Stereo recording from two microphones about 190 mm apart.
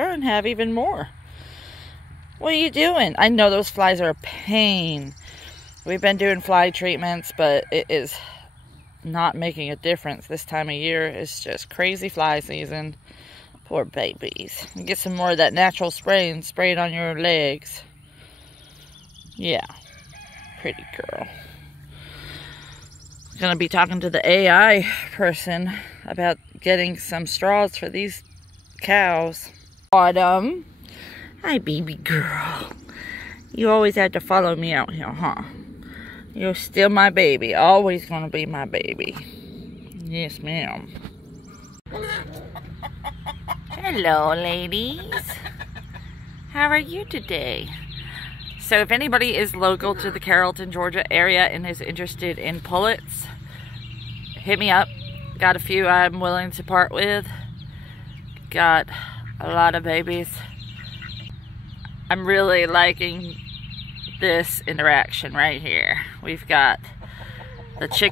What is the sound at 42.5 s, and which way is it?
Chicken, 70° right (ahead or behind).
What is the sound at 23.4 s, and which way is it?
Speech, centre (ahead or behind).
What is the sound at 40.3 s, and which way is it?
Speech, centre (ahead or behind).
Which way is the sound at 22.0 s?
5° right (ahead or behind).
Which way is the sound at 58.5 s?
5° left (ahead or behind).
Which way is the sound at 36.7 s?
Centre (ahead or behind).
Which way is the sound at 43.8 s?
Centre (ahead or behind).